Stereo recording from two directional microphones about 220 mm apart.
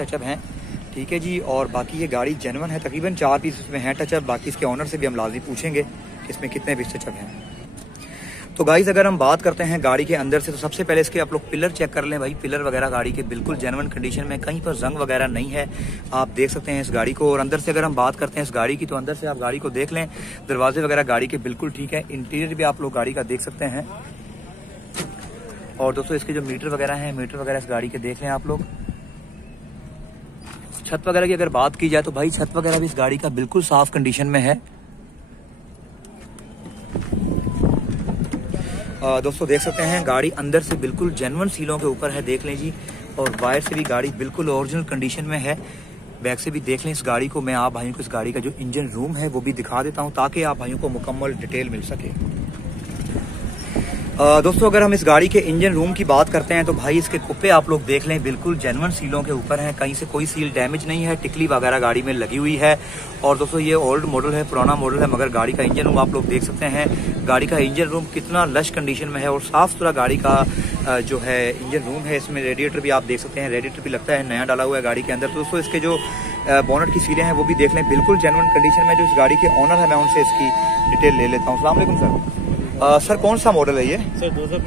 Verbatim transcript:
Touch-up हैं, ठीक है जी। और बाकी ये गाड़ी जेन्युइन है, तकरीबन चार पीस उसमें हैं टचअप। बाकी इसके ऑनर से भी हम लाजमी पूछेंगे कि इसमें कितने पीस टचअप हैं। तो गाइस अगर हम बात करते हैं गाड़ी के अंदर से, तो सबसे पहले इसके आप लोग पिलर चेक कर लें भाई। पिलर वगैरह गाड़ी के बिल्कुल जेन्युइन कंडीशन में, कहीं पर जंग वगैरह नहीं है, आप देख सकते हैं इस गाड़ी को। और अंदर से अगर हम बात करते हैं इस गाड़ी की, तो अंदर से आप गाड़ी को देख लें, दरवाजे वगैरह गाड़ी के बिल्कुल ठीक है। इंटीरियर भी आप लोग गाड़ी का देख सकते हैं। और दोस्तों इसके जो मीटर वगैरह हैं, मीटर वगैरह इस गाड़ी के देख लें आप लोग। छत वगैरह की अगर बात की जाए तो भाई छत वगैरह भी इस गाड़ी का बिल्कुल साफ कंडीशन में है। आ, दोस्तों देख सकते हैं गाड़ी अंदर से बिल्कुल जेन्युइन सीलों के ऊपर है, देख लें जी। और वायर से भी गाड़ी बिल्कुल ओरिजिनल कंडीशन में है। बैक से भी देख लें इस गाड़ी को। मैं आप भाइयों को इस गाड़ी का जो इंजन रूम है वो भी दिखा देता हूं, ताकि आप भाइयों को मुकम्मल डिटेल मिल सके। आ, दोस्तों अगर हम इस गाड़ी के इंजन रूम की बात करते हैं, तो भाई इसके कुप्पे आप लोग देख लें, बिल्कुल जेन्युइन सीलों के ऊपर हैं, कहीं से कोई सील डैमेज नहीं है, टिकली वगैरह गाड़ी में लगी हुई है। और दोस्तों ये ओल्ड मॉडल है, पुराना मॉडल है, मगर गाड़ी का इंजन रूम आप लोग देख सकते हैं। गाड़ी का इंजन रूम कितना लश कंडीशन में है और साफ सुथरा गाड़ी का जो है इंजन रूम है। इसमें रेडिएटर भी आप देख सकते हैं, रेडिएटर भी लगता है नया डाला हुआ है गाड़ी के अंदर। तो दोस्तों इसके जो बोनट की सीलें हैं वो भी देख लें, बिल्कुल जेन्युइन कंडीशन में। जो इस गाड़ी के ऑनर है, मैं उनसे इसकी डिटेल ले लेता हूँ। अस्सलाम वालेकुम सर। सर कौन सा मॉडल है ये? सर दो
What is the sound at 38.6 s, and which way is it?
Speech, centre (ahead or behind).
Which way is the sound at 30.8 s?
5° left (ahead or behind).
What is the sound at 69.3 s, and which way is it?
Speech, centre (ahead or behind).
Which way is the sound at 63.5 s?
Centre (ahead or behind).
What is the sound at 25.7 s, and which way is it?
A man's voice, 5° left (ahead or behind).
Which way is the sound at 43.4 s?
5° left (ahead or behind).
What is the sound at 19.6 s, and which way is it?
A man's voice, centre (ahead or behind).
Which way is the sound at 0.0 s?
Centre (ahead or behind).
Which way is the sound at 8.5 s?
Centre (ahead or behind).